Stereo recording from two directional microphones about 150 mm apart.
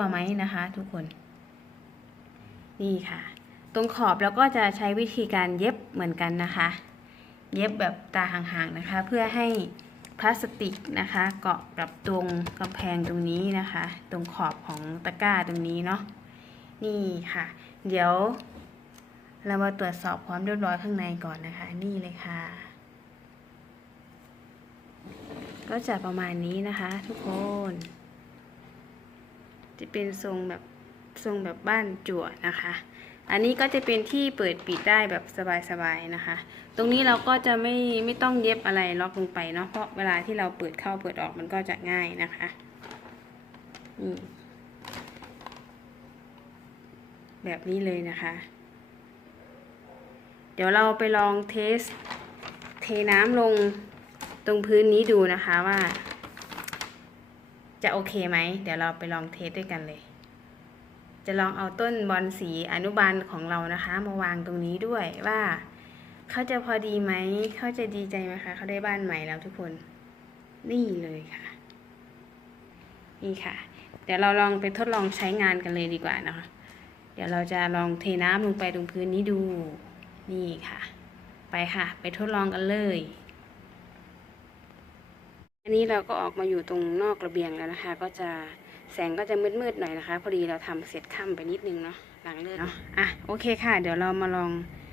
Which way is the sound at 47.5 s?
10° right (ahead or behind).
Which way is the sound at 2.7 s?
10° right (ahead or behind).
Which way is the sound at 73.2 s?
5° right (ahead or behind).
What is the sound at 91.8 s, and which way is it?
Speech, 15° left (ahead or behind).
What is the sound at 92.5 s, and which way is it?
Speech, 10° right (ahead or behind).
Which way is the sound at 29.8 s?
5° right (ahead or behind).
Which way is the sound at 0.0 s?
5° right (ahead or behind).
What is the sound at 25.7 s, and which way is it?
Speech, 10° right (ahead or behind).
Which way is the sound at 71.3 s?
10° right (ahead or behind).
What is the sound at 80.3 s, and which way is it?
A woman's voice, centre (ahead or behind).